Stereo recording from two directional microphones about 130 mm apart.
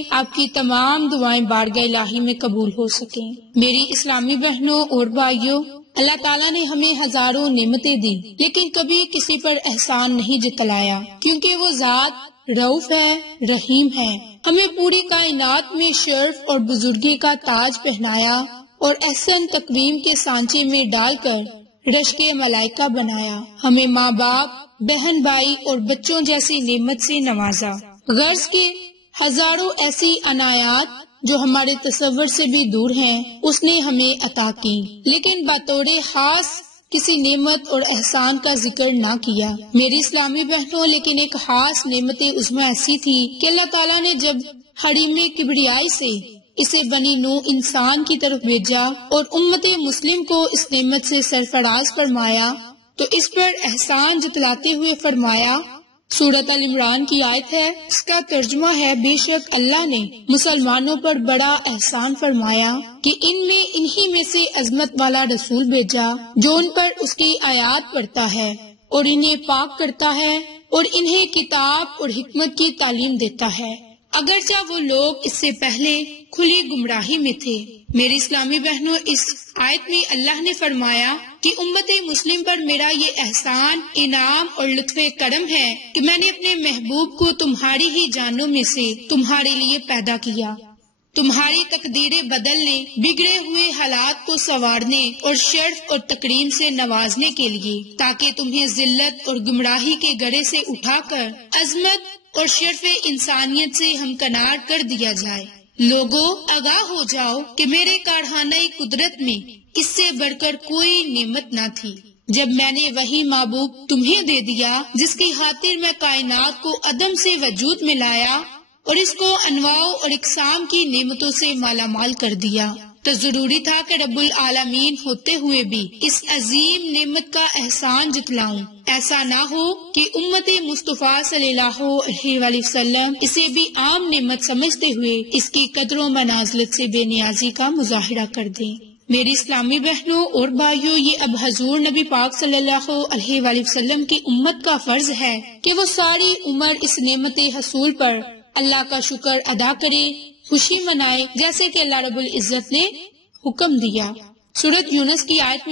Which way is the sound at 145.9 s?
40° left (ahead or behind).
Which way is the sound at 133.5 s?
50° left (ahead or behind).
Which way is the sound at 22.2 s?
40° left (ahead or behind).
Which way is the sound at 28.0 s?
40° left (ahead or behind).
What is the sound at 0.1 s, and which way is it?
Speech, 35° left (ahead or behind).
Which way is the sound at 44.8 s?
40° left (ahead or behind).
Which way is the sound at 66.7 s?
35° left (ahead or behind).